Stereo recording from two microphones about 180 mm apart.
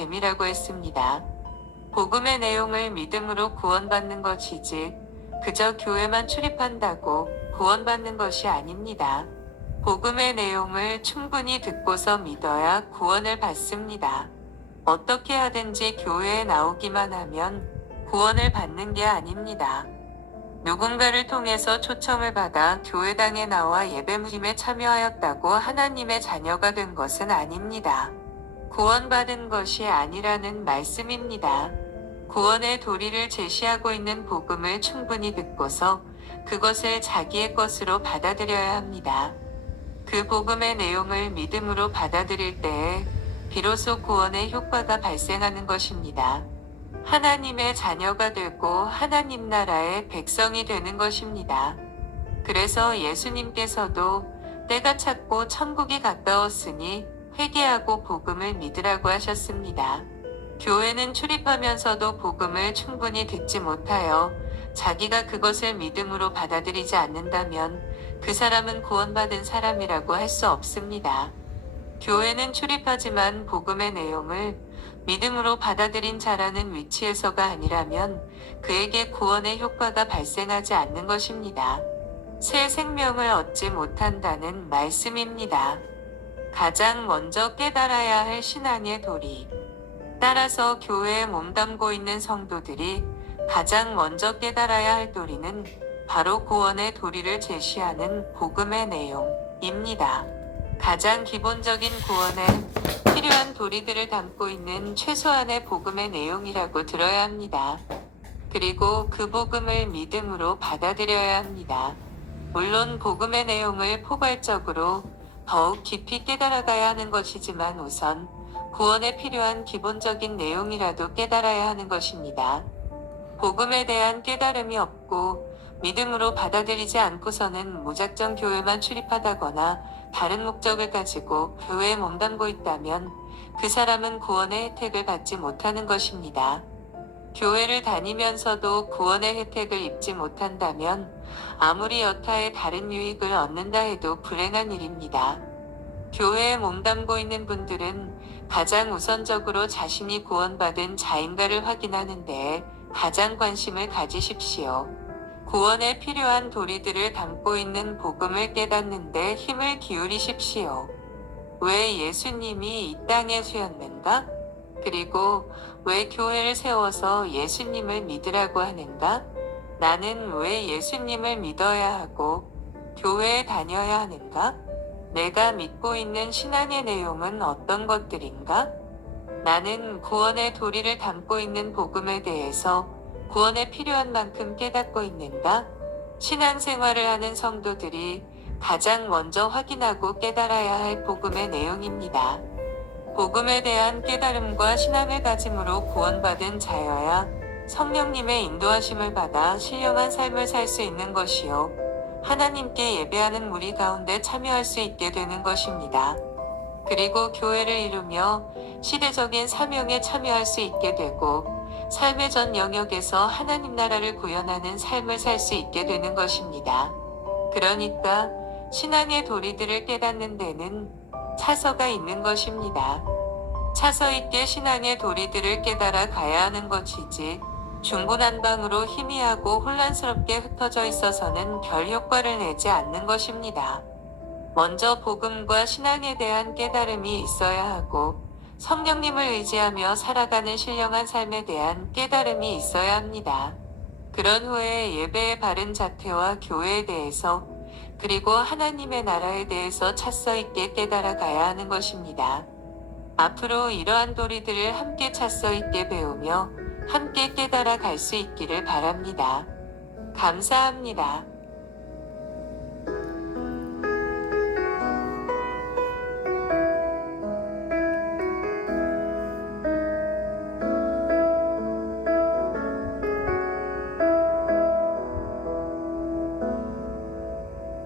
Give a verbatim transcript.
셈이라고 했습니다. 복음의 내용을 믿음으로 구원받는 것이지 그저 교회만 출입한다고 구원받는 것이 아닙니다. 복음의 내용을 충분히 듣고서 믿어야 구원을 받습니다. 어떻게 하든지 교회에 나오기만 하면 구원을 받는 게 아닙니다. 누군가를 통해서 초청을 받아 교회당에 나와 예배모임에 참여하였다고 하나님의 자녀가 된 것은 아닙니다. 구원받은 것이 아니라는 말씀입니다. 구원의 도리를 제시하고 있는 복음을 충분히 듣고서 그것을 자기의 것으로 받아들여야 합니다. 그 복음의 내용을 믿음으로 받아들일 때에 비로소 구원의 효과가 발생하는 것입니다. 하나님의 자녀가 되고 하나님 나라의 백성이 되는 것입니다. 그래서 예수님께서도 때가 찼고 천국이 가까웠으니 회개하고 복음을 믿으라고 하셨습니다. 교회는 출입하면서도 복음을 충분히 듣지 못하여 자기가 그것을 믿음으로 받아들이지 않는다면 그 사람은 구원받은 사람이라고 할 수 없습니다. 교회는 출입하지만 복음의 내용을 믿음으로 받아들인 자라는 위치에서가 아니라면 그에게 구원의 효과가 발생하지 않는 것입니다. 새 생명을 얻지 못한다는 말씀입니다. 가장 먼저 깨달아야 할 신앙의 도리. 따라서 교회에 몸담고 있는 성도들이 가장 먼저 깨달아야 할 도리는 바로 구원의 도리를 제시하는 복음의 내용입니다. 가장 기본적인 구원에 필요한 도리들을 담고 있는 최소한의 복음의 내용이라고 들어야 합니다. 그리고 그 복음을 믿음으로 받아들여야 합니다. 물론 복음의 내용을 포괄적으로 더욱 깊이 깨달아가야 하는 것이지만 우선 구원에 필요한 기본적인 내용이라도 깨달아야 하는 것입니다. 복음에 대한 깨달음이 없고 믿음으로 받아들이지 않고서는 무작정 교회만 출입하다거나 다른 목적을 가지고 교회에 몸담고 있다면 그 사람은 구원의 혜택을 받지 못하는 것입니다. 교회를 다니면서도 구원의 혜택을 입지 못한다면 아무리 여타의 다른 유익을 얻는다 해도 불행한 일입니다. 교회에 몸담고 있는 분들은 가장 우선적으로 자신이 구원받은 자인가를 확인하는 데에 가장 관심을 가지십시오. 구원에 필요한 도리들을 담고 있는 복음을 깨닫는 데 힘을 기울이십시오. 왜 예수님이 이 땅에 오셨는가? 그리고 왜 교회를 세워서 예수님을 믿으라고 하는가? 나는 왜 예수님을 믿어야 하고 교회에 다녀야 하는가? 내가 믿고 있는 신앙의 내용은 어떤 것들인가? 나는 구원의 도리를 담고 있는 복음에 대해서 구원에 필요한 만큼 깨닫고 있는가? 신앙생활을 하는 성도들이 가장 먼저 확인하고 깨달아야 할 복음의 내용입니다. 복음에 대한 깨달음과 신앙을 가짐으로 구원받은 자여야 성령님의 인도하심을 받아 신령한 삶을 살 수 있는 것이요, 하나님께 예배하는 무리 가운데 참여할 수 있게 되는 것입니다. 그리고 교회를 이루며 시대적인 사명에 참여할 수 있게 되고 삶의 전 영역에서 하나님 나라를 구현하는 삶을 살 수 있게 되는 것입니다. 그러니까 신앙의 도리들을 깨닫는 데는 차서가 있는 것입니다. 차서 있게 신앙의 도리들을 깨달아 가야 하는 것이지 중구난방으로 희미하고 혼란스럽게 흩어져 있어서는 별 효과를 내지 않는 것입니다. 먼저 복음과 신앙에 대한 깨달음이 있어야 하고 성령님을 의지하며 살아가는 신령한 삶에 대한 깨달음이 있어야 합니다. 그런 후에 예배의 바른 자태와 교회에 대해서 그리고 하나님의 나라에 대해서 차서 있게 깨달아 가야 하는 것입니다. 앞으로 이러한 도리들을 함께 차서 있게 배우며 함께 깨달아 갈 수 있기를 바랍니다. 감사합니다.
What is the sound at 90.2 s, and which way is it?
A woman's voice, 25° left (ahead or behind).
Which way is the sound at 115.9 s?
25° left (ahead or behind).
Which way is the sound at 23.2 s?
25° left (ahead or behind).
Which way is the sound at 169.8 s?
25° left (ahead or behind).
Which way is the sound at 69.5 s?
25° left (ahead or behind).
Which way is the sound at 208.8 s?
25° left (ahead or behind).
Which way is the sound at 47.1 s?
25° left (ahead or behind).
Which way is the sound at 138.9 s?
25° left (ahead or behind).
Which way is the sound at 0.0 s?
25° left (ahead or behind).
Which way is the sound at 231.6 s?
25° left (ahead or behind).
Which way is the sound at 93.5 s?
25° left (ahead or behind).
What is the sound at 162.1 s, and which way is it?
A woman's voice, 25° left (ahead or behind).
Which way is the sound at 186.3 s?
25° left (ahead or behind).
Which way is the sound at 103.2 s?
25° left (ahead or behind).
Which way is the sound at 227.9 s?
30° left (ahead or behind).